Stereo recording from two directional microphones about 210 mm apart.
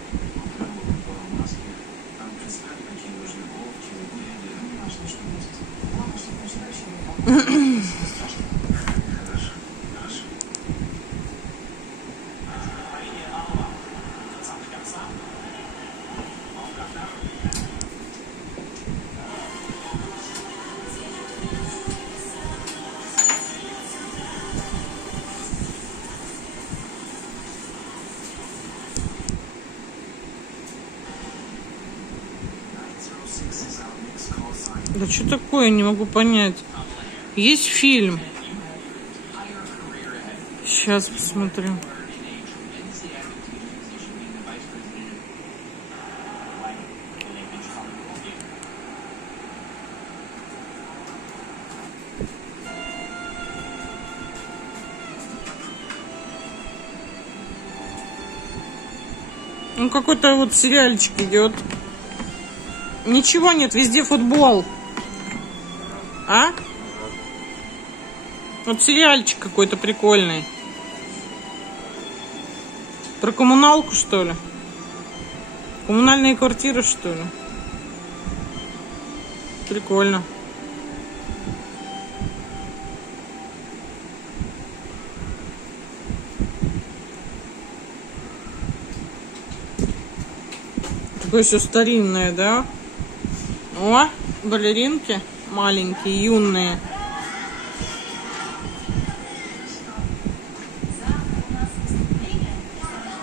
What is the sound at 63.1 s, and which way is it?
Speech, 15° left (ahead or behind).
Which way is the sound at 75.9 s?
10° left (ahead or behind).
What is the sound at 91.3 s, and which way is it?
Speech, 15° left (ahead or behind).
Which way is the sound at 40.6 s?
10° left (ahead or behind).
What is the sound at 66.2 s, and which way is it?
Speech, 15° left (ahead or behind).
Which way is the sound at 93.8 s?
5° left (ahead or behind).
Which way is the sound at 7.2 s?
10° left (ahead or behind).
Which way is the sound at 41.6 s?
10° left (ahead or behind).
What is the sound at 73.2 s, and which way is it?
Speech, 5° left (ahead or behind).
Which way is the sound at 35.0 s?
5° left (ahead or behind).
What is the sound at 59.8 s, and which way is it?
Speech, 10° left (ahead or behind).